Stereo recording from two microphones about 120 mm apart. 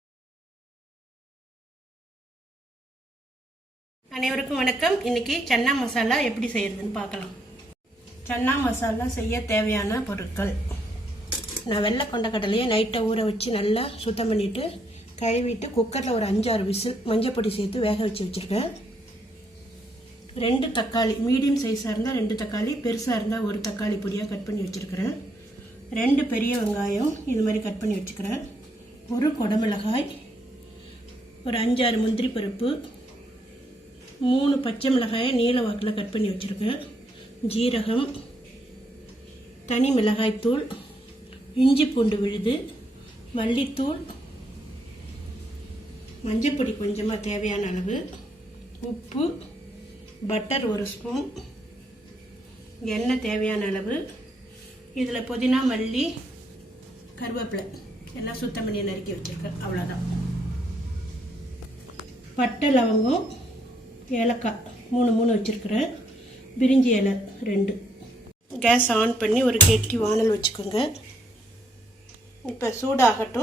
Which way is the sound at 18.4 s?
60° left (ahead or behind).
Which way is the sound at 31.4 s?
50° left (ahead or behind).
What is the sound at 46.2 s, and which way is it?
A woman's voice, 70° left (ahead or behind).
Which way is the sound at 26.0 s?
15° left (ahead or behind).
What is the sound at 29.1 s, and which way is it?
A woman's voice, 35° left (ahead or behind).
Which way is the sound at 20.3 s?
45° left (ahead or behind).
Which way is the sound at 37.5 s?
55° left (ahead or behind).